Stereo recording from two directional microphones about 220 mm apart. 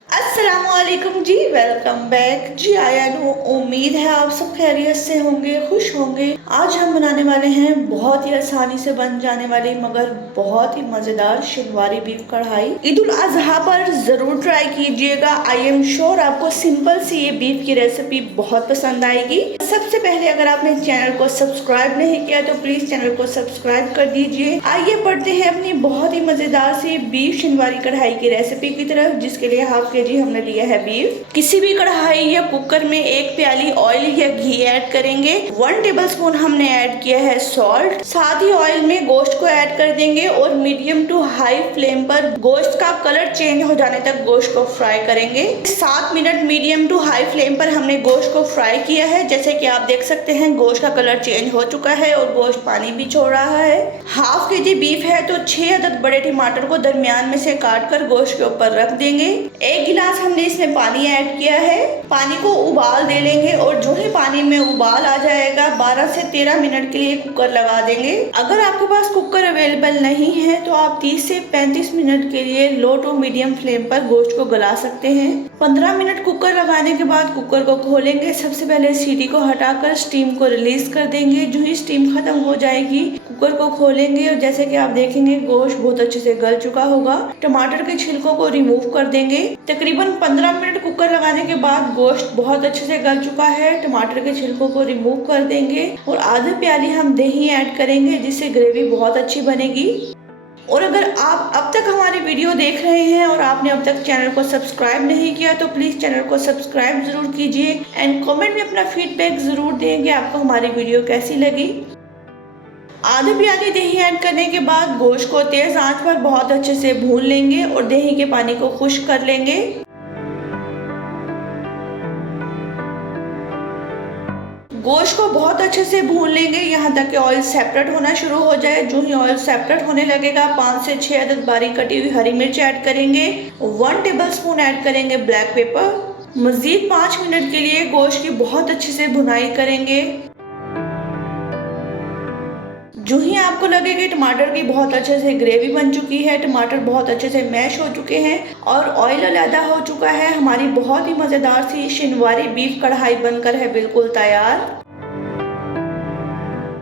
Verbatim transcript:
अस्सलामुअलैकुम जी, welcome back जी। Ion हो, उम्मीद है आप सब खैरियत से होंगे, खुश होंगे। आज हम बनाने वाले हैं बहुत ही आसानी से बन जाने वाली मगर बहुत ही मज़ेदार शिनवारी बीफ कढ़ाई। ईद उल अजहा पर ज़रूर ट्राई कीजिएगा। आई एम श्योर आपको सिंपल सी ये बीफ की रेसिपी बहुत पसंद आएगी। सबसे पहले अगर आपने चैनल को सब्सक्राइब नहीं किया तो प्लीज़ चैनल को सब्सक्राइब कर दीजिए। आइए बढ़ते हैं अपनी बहुत ही मज़ेदार सी बीफ शिनवारी कढ़ाई की रेसिपी की तरफ, जिसके लिए हाफ के जी हमने लिया है बीफ। किसी भी कढ़ाई या कुकर में एक प्याली ऑयल या घी ऐड करेंगे। वन टेबलस्पून हमने ऐड किया है सॉल्ट। साथ ही ऑयल में गोश्त को ऐड कर देंगे और मीडियम टू हाई फ्लेम पर गोश्त का कलर चेंज हो जाने तक गोश्त को फ्राई करेंगे। सात minute medium to high flame पर हमने गोश्त को फ्राई किया है। जैसे कि आप देख सकते हैं गोश्त का कलर चेंज हो चुका है और गोश्त पानी भी छोड़ रहा है। हाफ के जी बीफ है तो छह अदद बड़े टमाटर को दरमियान में से काट कर गोश्त के ऊपर रख देंगे। एक गिलास हमने इसमें पानी ऐड किया है। पानी को उबाल दे लेंगे और जो ही पानी में उबाल आ जाएगा बारह से तेरह मिनट के लिए कुकर लगा देंगे। अगर आपके पास कुकर अवेलेबल नहीं है तो आप तीस से पैंतीस मिनट के लिए लो टू मीडियम फ्लेम पर गोश्त को गला सकते हैं। पंद्रह मिनट कुकर लगाने के बाद कुकर को खोलेंगे। सबसे पहले सीटी को हटाकर स्टीम को रिलीज कर देंगे। जो ही स्टीम खत्म हो जाएगी कुकर को खोलेंगे और जैसे कि आप देखेंगे गोश्त बहुत अच्छे से गल चुका होगा। टमाटर के छिलकों को रिमूव कर देंगे। तकरीबन पंद्रह मिनट कुकर लगाने के बाद गोश्त बहुत अच्छे से गल चुका है। टमाटर के छिलकों को रिमूव कर देंगे और आधी प्याली हम दही ऐड करेंगे, जिससे ग्रेवी बहुत अच्छी बनेगी। और अगर आप अब तक हमारी वीडियो देख रहे हैं और आपने अब तक चैनल को सब्सक्राइब नहीं किया तो प्लीज़ चैनल को सब्सक्राइब ज़रूर कीजिए एंड कमेंट में अपना फीडबैक ज़रूर दें कि आपको हमारी वीडियो कैसी लगी। आधी प्याली दही ऐड करने के बाद गोश्त को तेज़ आंच पर बहुत अच्छे से भून लेंगे और दही के पानी को खुश्क कर लेंगे। गोश्त को बहुत अच्छे से भून लेंगे यहाँ तक कि ऑयल सेपरेट होना शुरू हो जाए। जो ही ऑयल सेपरेट होने लगेगा पाँच से छह अदद बारीक कटी हुई हरी मिर्च ऐड करेंगे। वन टेबलस्पून ऐड करेंगे ब्लैक पेपर। मज़ीद पाँच मिनट के लिए गोश्त की बहुत अच्छे से भुनाई करेंगे। जो ही आपको लगे कि टमाटर की बहुत अच्छे से ग्रेवी बन चुकी है, टमाटर बहुत अच्छे से मैश हो चुके हैं और ऑयल अलहदा हो चुका है, हमारी बहुत ही मज़ेदार सी शिनवारी बीफ कढ़ाई बनकर है बिल्कुल तैयार।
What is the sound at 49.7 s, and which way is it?
A woman's voice, 40° right (ahead or behind).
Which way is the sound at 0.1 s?
40° right (ahead or behind).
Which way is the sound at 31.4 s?
45° right (ahead or behind).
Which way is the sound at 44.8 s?
40° right (ahead or behind).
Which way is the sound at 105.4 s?
40° right (ahead or behind).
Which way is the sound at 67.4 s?
35° right (ahead or behind).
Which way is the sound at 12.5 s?
40° right (ahead or behind).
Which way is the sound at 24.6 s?
40° right (ahead or behind).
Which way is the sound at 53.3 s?
40° right (ahead or behind).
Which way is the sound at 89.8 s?
40° right (ahead or behind).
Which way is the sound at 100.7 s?
40° right (ahead or behind).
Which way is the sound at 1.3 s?
40° right (ahead or behind).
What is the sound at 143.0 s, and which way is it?
A woman's voice, 35° right (ahead or behind).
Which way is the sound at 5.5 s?
35° right (ahead or behind).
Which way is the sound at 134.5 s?
40° right (ahead or behind).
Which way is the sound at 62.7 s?
35° right (ahead or behind).